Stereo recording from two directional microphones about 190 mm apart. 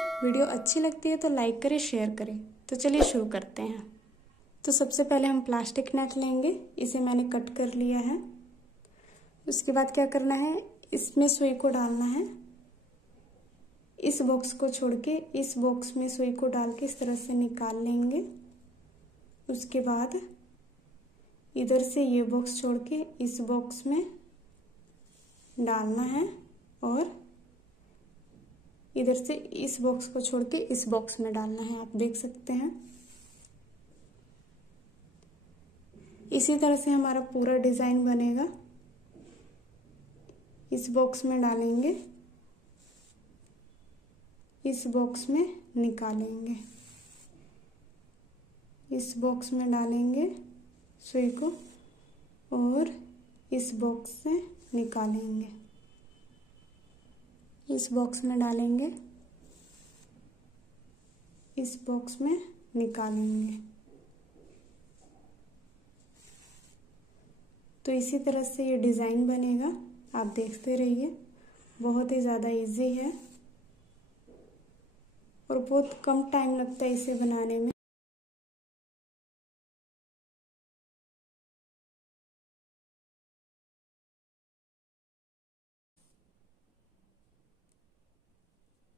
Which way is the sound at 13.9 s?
35° left (ahead or behind).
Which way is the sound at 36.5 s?
30° left (ahead or behind).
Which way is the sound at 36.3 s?
15° left (ahead or behind).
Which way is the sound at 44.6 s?
35° left (ahead or behind).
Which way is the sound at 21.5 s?
30° left (ahead or behind).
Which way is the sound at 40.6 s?
35° left (ahead or behind).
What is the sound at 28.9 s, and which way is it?
Speech, 35° left (ahead or behind).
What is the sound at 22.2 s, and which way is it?
Speech, 35° left (ahead or behind).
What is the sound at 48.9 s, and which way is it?
A woman's voice, 35° left (ahead or behind).